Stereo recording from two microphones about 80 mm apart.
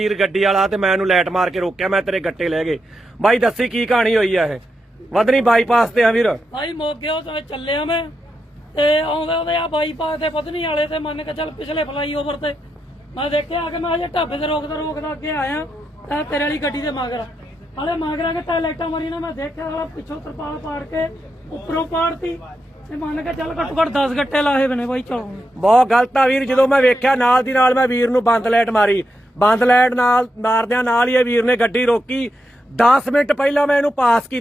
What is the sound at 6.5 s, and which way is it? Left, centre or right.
Speech, left.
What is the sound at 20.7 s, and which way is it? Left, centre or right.
A man's voice, left.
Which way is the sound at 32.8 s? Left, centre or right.
Centre.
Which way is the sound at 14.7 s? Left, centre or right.
Left.